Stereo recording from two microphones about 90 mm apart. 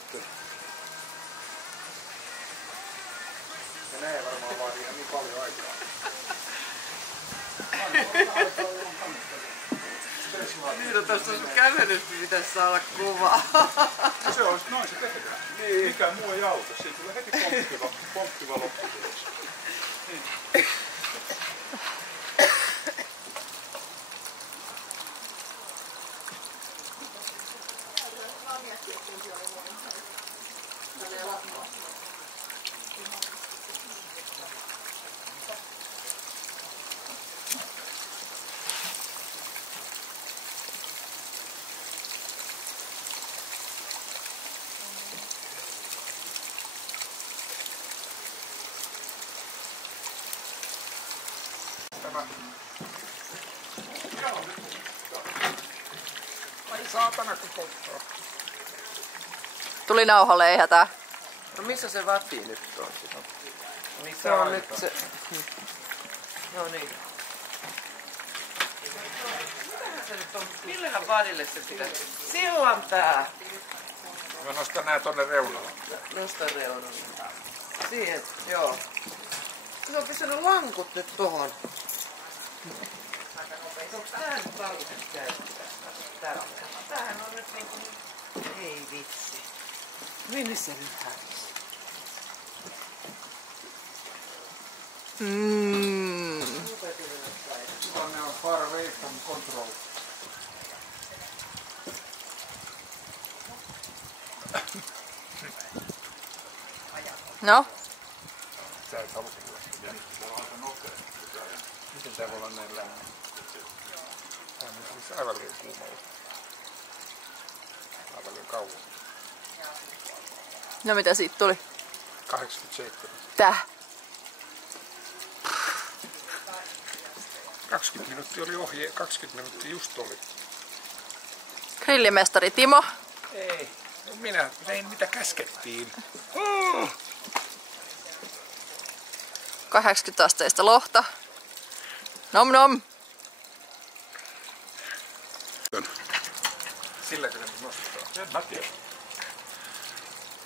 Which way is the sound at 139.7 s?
Centre (ahead or behind).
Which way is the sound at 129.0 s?
5° left (ahead or behind).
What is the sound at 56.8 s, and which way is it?
Speech, centre (ahead or behind).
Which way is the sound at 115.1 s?
5° left (ahead or behind).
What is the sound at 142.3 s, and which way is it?
Speech, centre (ahead or behind).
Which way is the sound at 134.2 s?
5° left (ahead or behind).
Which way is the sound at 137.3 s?
25° left (ahead or behind).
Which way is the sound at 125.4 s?
Centre (ahead or behind).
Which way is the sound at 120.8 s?
35° right (ahead or behind).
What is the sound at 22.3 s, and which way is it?
Cough, 40° left (ahead or behind).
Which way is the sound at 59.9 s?
Centre (ahead or behind).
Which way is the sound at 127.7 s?
15° left (ahead or behind).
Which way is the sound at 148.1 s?
15° left (ahead or behind).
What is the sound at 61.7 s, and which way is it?
Speech, 40° left (ahead or behind).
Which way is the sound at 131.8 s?
Centre (ahead or behind).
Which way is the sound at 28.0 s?
5° right (ahead or behind).